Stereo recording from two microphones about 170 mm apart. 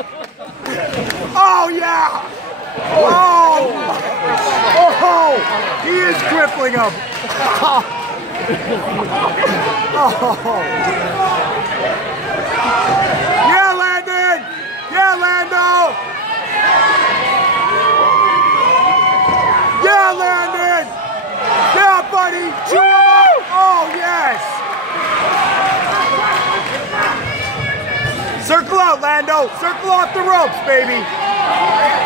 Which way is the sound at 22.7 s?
50° left (ahead or behind).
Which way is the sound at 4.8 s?
20° right (ahead or behind).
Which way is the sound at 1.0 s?
20° right (ahead or behind).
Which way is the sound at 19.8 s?
20° right (ahead or behind).